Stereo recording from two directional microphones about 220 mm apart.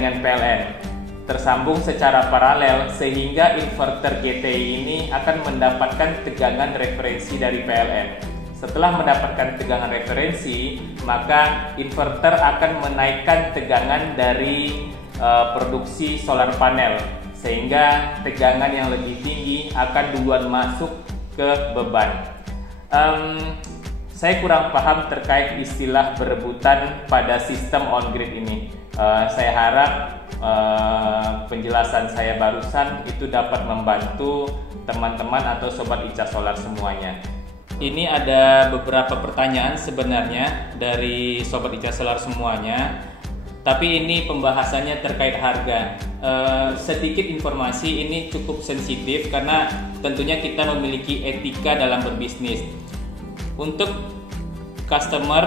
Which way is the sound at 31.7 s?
15° left (ahead or behind).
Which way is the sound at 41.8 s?
20° left (ahead or behind).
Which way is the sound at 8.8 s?
20° left (ahead or behind).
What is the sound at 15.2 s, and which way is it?
Speech, 15° left (ahead or behind).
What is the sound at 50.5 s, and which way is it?
A man's voice, centre (ahead or behind).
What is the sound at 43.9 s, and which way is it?
Speech, 25° left (ahead or behind).